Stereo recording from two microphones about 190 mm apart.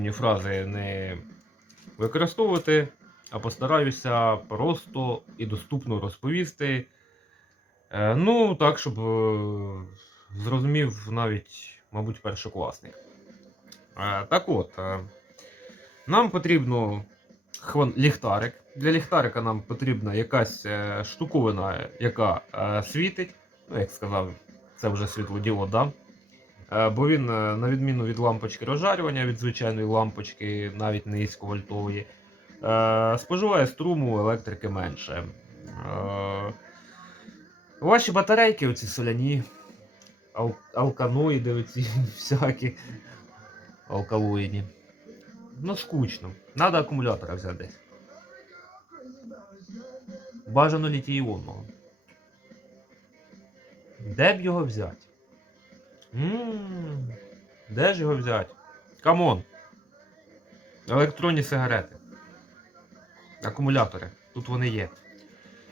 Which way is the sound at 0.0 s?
5° left (ahead or behind).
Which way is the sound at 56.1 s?
15° left (ahead or behind).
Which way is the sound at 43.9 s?
5° left (ahead or behind).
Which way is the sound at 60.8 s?
5° left (ahead or behind).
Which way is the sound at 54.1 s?
10° left (ahead or behind).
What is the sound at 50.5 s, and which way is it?
A man's voice, 10° left (ahead or behind).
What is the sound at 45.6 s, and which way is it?
A man's voice, 5° left (ahead or behind).